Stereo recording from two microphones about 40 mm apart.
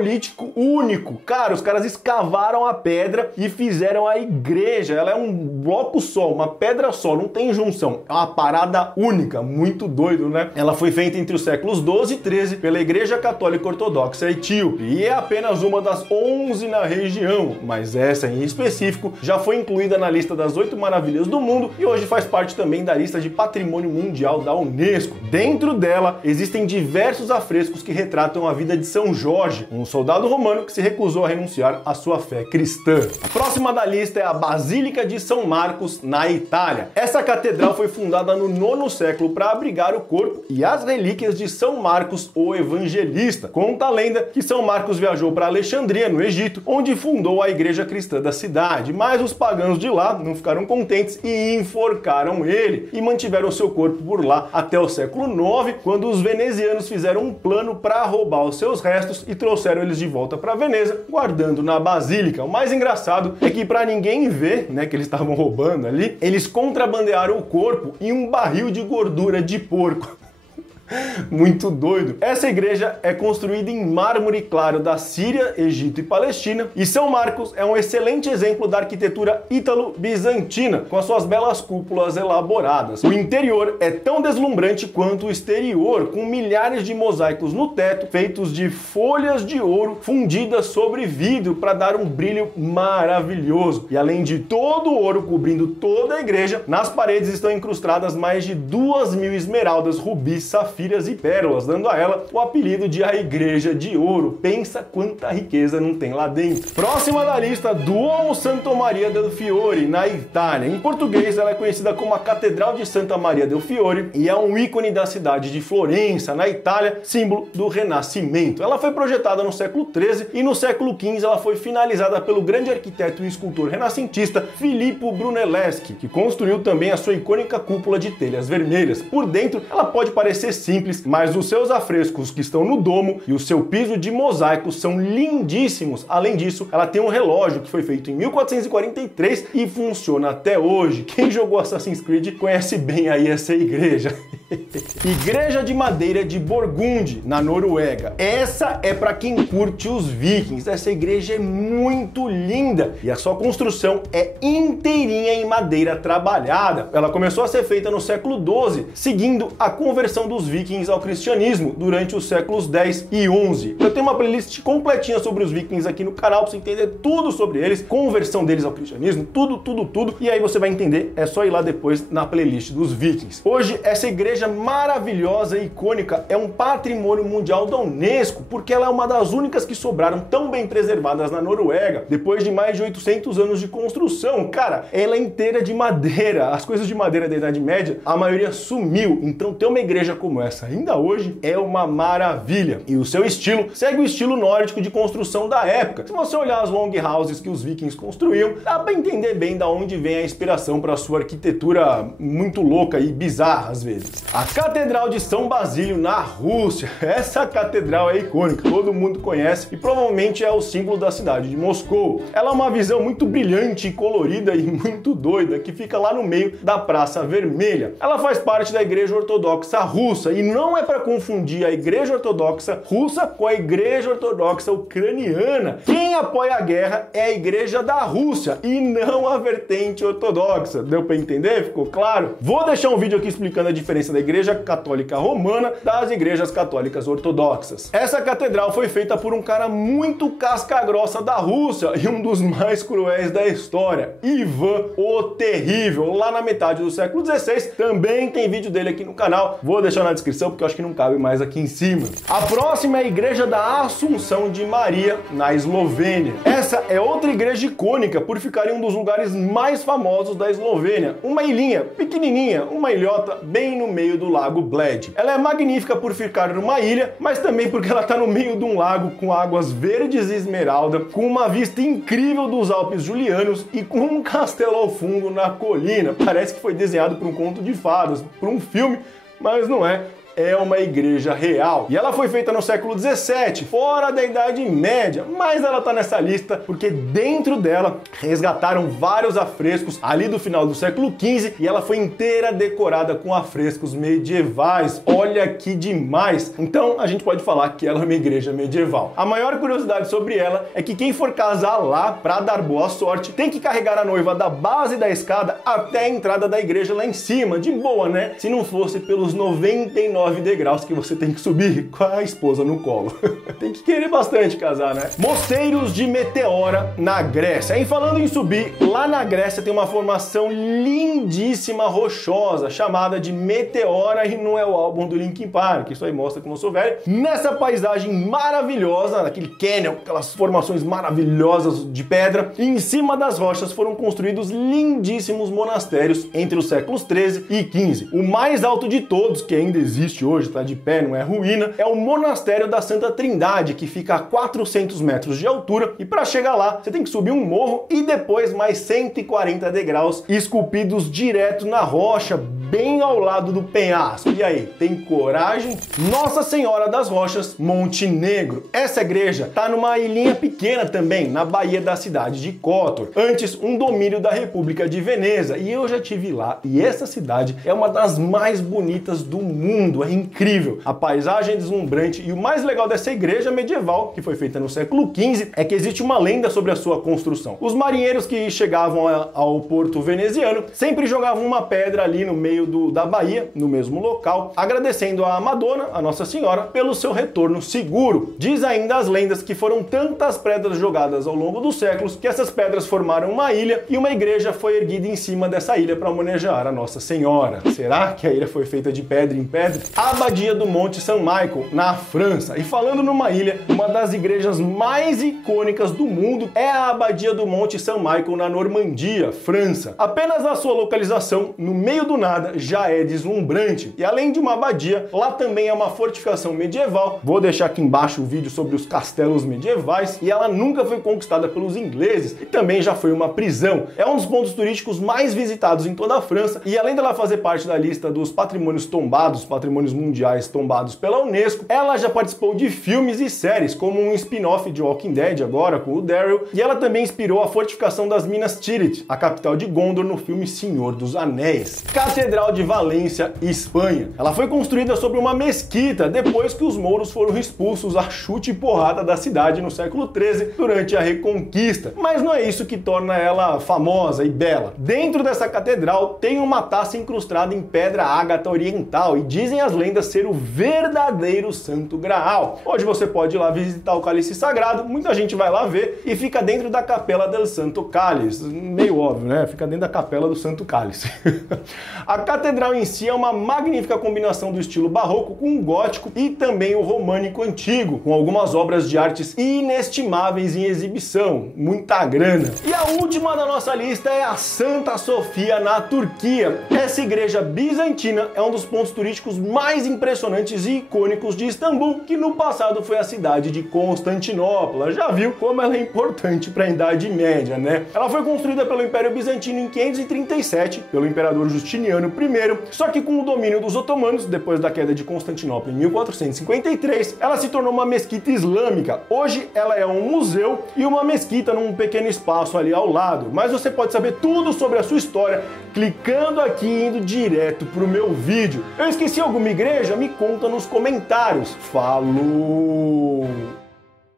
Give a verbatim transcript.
político único. Cara, os caras escavaram a pedra e fizeram a igreja. Ela é um bloco só, uma pedra só, não tem junção. É uma parada única, muito doido, né? Ela foi feita entre os séculos doze e treze pela Igreja Católica Ortodoxa Etíope e é apenas uma das onze na região, mas essa em específico já foi incluída na lista das oito maravilhas do mundo e hoje faz parte também da lista de Patrimônio Mundial da Unesco. Dentro dela existem diversos afrescos que retratam a vida de São Jorge, um soldado romano que se recusou a renunciar à sua fé cristã. A próxima da lista é a Basílica de São Marcos, na Itália. Essa catedral foi fundada no nono século para abrigar o corpo e as relíquias de São Marcos, o Evangelista. Conta a lenda que São Marcos viajou para Alexandria, no Egito, onde fundou a igreja cristã da cidade, mas os pagãos de lá não ficaram contentes e enforcaram ele e mantiveram seu corpo por lá até o século nove, quando os venezianos fizeram um plano para roubar os seus restos e trouxeram eles de volta para Veneza, guardando na basílica. O mais engraçado é que para ninguém ver, né, que eles estavam roubando ali, eles contrabandearam o corpo em um barril de gordura de porco. Muito doido. Essa igreja é construída em mármore claro da Síria, Egito e Palestina, e São Marcos é um excelente exemplo da arquitetura ítalo-bizantina, com as suas belas cúpulas elaboradas. O interior é tão deslumbrante quanto o exterior, com milhares de mosaicos no teto, feitos de folhas de ouro fundidas sobre vidro para dar um brilho maravilhoso. E além de todo o ouro cobrindo toda a igreja, nas paredes estão incrustadas mais de duas mil esmeraldas, rubis, safiras e pérolas, dando a ela o apelido de a Igreja de Ouro. Pensa quanta riqueza não tem lá dentro. Próxima da lista, Duomo Santa Maria del Fiore, na Itália. Em português, ela é conhecida como a Catedral de Santa Maria del Fiore e é um ícone da cidade de Florença, na Itália, símbolo do Renascimento. Ela foi projetada no século treze e no século quinze ela foi finalizada pelo grande arquiteto e escultor renascentista Filippo Brunelleschi, que construiu também a sua icônica cúpula de telhas vermelhas. Por dentro, ela pode parecer simples, mas os seus afrescos que estão no domo e o seu piso de mosaico são lindíssimos. Além disso, ela tem um relógio que foi feito em mil quatrocentos e quarenta e três e funciona até hoje. Quem jogou Assassin's Creed conhece bem aí essa igreja. Igreja de Madeira de Borgunde, na Noruega. Essa é para quem curte os vikings. Essa igreja é muito linda e a sua construção é inteirinha em madeira trabalhada. Ela começou a ser feita no século doze, seguindo a conversão dos vikings ao cristianismo durante os séculos dez e onze. Eu tenho uma playlist completinha sobre os vikings aqui no canal para você entender tudo sobre eles, conversão deles ao cristianismo, tudo, tudo, tudo. E aí você vai entender, é só ir lá depois na playlist dos vikings. Hoje, essa igreja maravilhosa e icônica é um patrimônio mundial da Unesco, porque ela é uma das únicas que sobraram tão bem preservadas na Noruega, depois de mais de oitocentos anos de construção. Cara, ela é inteira de madeira. As coisas de madeira da Idade Média, a maioria sumiu, então ter uma igreja como essa ainda hoje é uma maravilha. E o seu estilo segue o estilo nórdico de construção da época. Se você olhar as longhouses que os vikings construíam, dá para entender bem da onde vem a inspiração para sua arquitetura muito louca e bizarra às vezes. A Catedral de São Basílio, na Rússia. Essa catedral é icônica, todo mundo conhece e provavelmente é o símbolo da cidade de Moscou. Ela é uma visão muito brilhante e colorida e muito doida que fica lá no meio da Praça Vermelha. Ela faz parte da Igreja Ortodoxa Russa e não é para confundir a Igreja Ortodoxa Russa com a Igreja Ortodoxa Ucraniana. Quem apoia a guerra é a Igreja da Rússia e não a vertente ortodoxa. Deu para entender? Ficou claro? Vou deixar um vídeo aqui explicando a diferença da Igreja Católica Romana das igrejas católicas ortodoxas. Essa catedral foi feita por um cara muito casca-grossa da Rússia e um dos mais cruéis da história, Ivan o Terrível, lá na metade do século dezesseis. Também tem vídeo dele aqui no canal, vou deixar na descrição porque eu acho que não cabe mais aqui em cima. A próxima é a Igreja da Assunção de Maria, na Eslovênia. Essa é outra igreja icônica por ficar em um dos lugares mais famosos da Eslovênia, uma ilhinha pequenininha, uma ilhota bem no meio do lago Bled. Ela é magnífica por ficar numa ilha, mas também porque ela está no meio de um lago com águas verdes e esmeralda, com uma vista incrível dos Alpes Julianos e com um castelo ao fundo na colina. Parece que foi desenhado por um conto de fadas, para um filme, mas não é. É uma igreja real. E ela foi feita no século dezessete, fora da Idade Média, mas ela tá nessa lista porque dentro dela resgataram vários afrescos ali do final do século quinze e ela foi inteira decorada com afrescos medievais. Olha que demais! Então a gente pode falar que ela é uma igreja medieval. A maior curiosidade sobre ela é que quem for casar lá para dar boa sorte tem que carregar a noiva da base da escada até a entrada da igreja lá em cima. De boa, né? Se não fosse pelos noventa e nove degraus que você tem que subir com a esposa no colo. Tem que querer bastante casar, né? Mosteiros de Meteora na Grécia. E falando em subir, lá na Grécia tem uma formação lindíssima rochosa chamada de Meteora e não é o álbum do Linkin Park. Isso aí mostra como eu sou velho. Nessa paisagem maravilhosa, naquele canyon, aquelas formações maravilhosas de pedra, e em cima das rochas foram construídos lindíssimos monastérios entre os séculos treze e quinze. O mais alto de todos, que ainda existe hoje, tá de pé, não é ruína, é o Monastério da Santa Trindade, que fica a quatrocentos metros de altura, e para chegar lá você tem que subir um morro e depois mais cento e quarenta degraus esculpidos direto na rocha, bem ao lado do penhasco. E aí, tem coragem? Nossa Senhora das Rochas, Monte Negro. Essa igreja tá numa ilhinha pequena também, na baía da cidade de Kotor, antes um domínio da República de Veneza, e eu já tive lá, e essa cidade é uma das mais bonitas do mundo, é incrível, a paisagem é deslumbrante, e o mais legal dessa igreja medieval, que foi feita no século quinze, é que existe uma lenda sobre a sua construção. Os marinheiros que chegavam ao porto veneziano sempre jogavam uma pedra ali no meio do, da baía, no mesmo local, agradecendo a Madonna, a Nossa Senhora, pelo seu retorno seguro. Diz ainda as lendas que foram tantas pedras jogadas ao longo dos séculos que essas pedras formaram uma ilha e uma igreja foi erguida em cima dessa ilha para homenagear a Nossa Senhora. Será que a ilha foi feita de pedra em pedra? A Abadia do Monte Saint Michael, na França. E falando numa ilha, uma das igrejas mais icônicas do mundo é a Abadia do Monte Saint Michael, na Normandia, França. Apenas a sua localização, no meio do nada, já é deslumbrante. E além de uma abadia, lá também é uma fortificação medieval. Vou deixar aqui embaixo o vídeo sobre os castelos medievais. E ela nunca foi conquistada pelos ingleses e também já foi uma prisão. É um dos pontos turísticos mais visitados em toda a França. E além dela fazer parte da lista dos patrimônios tombados, patrimônios mundiais tombados pela Unesco, ela já participou de filmes e séries, como um spin-off de Walking Dead agora, com o Daryl, e ela também inspirou a fortificação das Minas Tirith, a capital de Gondor, no filme Senhor dos Anéis. Catedral de Valência, Espanha. Ela foi construída sobre uma mesquita, depois que os mouros foram expulsos a chute e porrada da cidade no século treze, durante a Reconquista. Mas não é isso que torna ela famosa e bela. Dentro dessa catedral tem uma taça incrustada em pedra ágata oriental, e dizem as lendas ser o verdadeiro Santo Graal. Hoje você pode ir lá visitar o cálice sagrado, muita gente vai lá ver, e fica dentro da Capela del Santo Cálice. Meio óbvio, né? Fica dentro da Capela do Santo Cálice. A catedral em si é uma magnífica combinação do estilo barroco com o gótico e também o românico antigo, com algumas obras de artes inestimáveis em exibição, muita grana. E a última da nossa lista é a Santa Sofia, na Turquia. Essa igreja bizantina é um dos pontos turísticos mais impressionantes e icônicos de Istambul, que no passado foi a cidade de Constantinopla. Já viu como ela é importante para a Idade Média, né? Ela foi construída pelo Império Bizantino em quinhentos e trinta e sete, pelo Imperador Justiniano I, só que com o domínio dos otomanos, depois da queda de Constantinopla em mil quatrocentos e cinquenta e três, ela se tornou uma mesquita islâmica. Hoje ela é um museu e uma mesquita num pequeno espaço ali ao lado, mas você pode saber tudo sobre a sua história clicando aqui e indo direto pro meu vídeo. Eu esqueci alguma igreja? Me conta nos comentários. Falou!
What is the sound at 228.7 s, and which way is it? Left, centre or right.
Speech, left.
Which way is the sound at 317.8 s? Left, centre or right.
Centre.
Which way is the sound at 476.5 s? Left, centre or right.
Centre.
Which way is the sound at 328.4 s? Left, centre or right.
Centre.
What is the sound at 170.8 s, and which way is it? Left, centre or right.
Speech, centre.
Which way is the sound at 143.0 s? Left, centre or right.
Centre.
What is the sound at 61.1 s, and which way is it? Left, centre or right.
Speech, centre.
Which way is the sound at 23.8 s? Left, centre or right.
Centre.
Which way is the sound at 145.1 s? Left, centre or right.
Centre.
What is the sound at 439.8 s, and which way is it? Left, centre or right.
Speech, centre.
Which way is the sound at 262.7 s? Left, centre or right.
Centre.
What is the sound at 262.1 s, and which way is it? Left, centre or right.
A man's voice, centre.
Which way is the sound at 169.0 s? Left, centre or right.
Centre.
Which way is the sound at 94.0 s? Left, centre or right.
Centre.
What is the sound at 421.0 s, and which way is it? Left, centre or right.
A man's voice, centre.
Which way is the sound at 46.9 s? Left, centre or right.
Centre.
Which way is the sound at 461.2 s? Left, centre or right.
Centre.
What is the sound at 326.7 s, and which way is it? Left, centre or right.
Speech, centre.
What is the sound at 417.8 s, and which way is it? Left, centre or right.
A man's voice, centre.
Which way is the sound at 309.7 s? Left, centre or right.
Centre.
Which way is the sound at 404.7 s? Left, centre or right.
Centre.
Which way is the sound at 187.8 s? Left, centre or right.
Centre.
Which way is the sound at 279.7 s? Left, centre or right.
Centre.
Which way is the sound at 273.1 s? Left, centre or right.
Centre.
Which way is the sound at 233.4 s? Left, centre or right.
Centre.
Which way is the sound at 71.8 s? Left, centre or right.
Centre.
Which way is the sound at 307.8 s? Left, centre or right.
Centre.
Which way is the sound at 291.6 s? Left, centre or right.
Centre.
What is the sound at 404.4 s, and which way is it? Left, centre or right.
Speech, right.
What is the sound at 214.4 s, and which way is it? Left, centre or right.
Speech, centre.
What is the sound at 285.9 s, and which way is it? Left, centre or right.
A man's voice, centre.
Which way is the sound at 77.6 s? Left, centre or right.
Centre.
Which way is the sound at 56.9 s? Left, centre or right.
Centre.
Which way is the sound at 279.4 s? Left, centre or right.
Left.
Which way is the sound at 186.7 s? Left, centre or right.
Left.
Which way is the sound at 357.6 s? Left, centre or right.
Centre.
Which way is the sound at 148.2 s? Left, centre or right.
Centre.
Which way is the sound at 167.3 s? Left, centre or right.
Centre.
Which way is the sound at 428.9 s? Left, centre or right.
Centre.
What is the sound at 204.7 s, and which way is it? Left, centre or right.
Speech, centre.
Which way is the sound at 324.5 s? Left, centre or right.
Centre.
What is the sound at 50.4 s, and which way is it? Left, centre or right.
Speech, centre.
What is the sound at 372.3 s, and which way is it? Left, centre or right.
Speech, centre.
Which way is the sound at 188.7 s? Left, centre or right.
Centre.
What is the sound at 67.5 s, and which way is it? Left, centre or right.
Speech, centre.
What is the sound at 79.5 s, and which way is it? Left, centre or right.
Speech, centre.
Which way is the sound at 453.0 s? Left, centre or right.
Centre.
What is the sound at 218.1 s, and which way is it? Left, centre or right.
Speech, centre.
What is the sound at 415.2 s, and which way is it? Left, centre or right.
A man's voice, centre.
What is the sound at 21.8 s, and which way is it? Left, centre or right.
Speech, centre.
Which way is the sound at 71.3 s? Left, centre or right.
Centre.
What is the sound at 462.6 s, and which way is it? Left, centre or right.
Speech, centre.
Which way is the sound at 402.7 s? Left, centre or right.
Centre.